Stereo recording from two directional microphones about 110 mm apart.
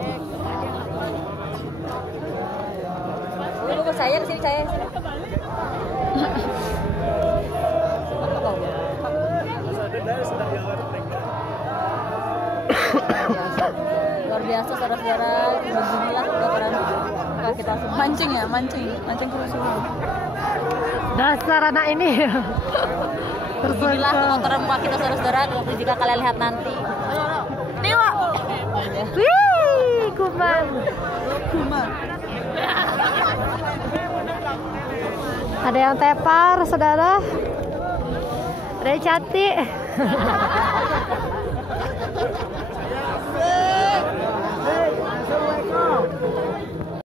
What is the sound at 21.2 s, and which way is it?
A woman's voice, 20° left (ahead or behind).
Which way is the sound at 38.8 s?
5° right (ahead or behind).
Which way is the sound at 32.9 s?
35° right (ahead or behind).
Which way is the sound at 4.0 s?
30° left (ahead or behind).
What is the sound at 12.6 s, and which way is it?
Cough, centre (ahead or behind).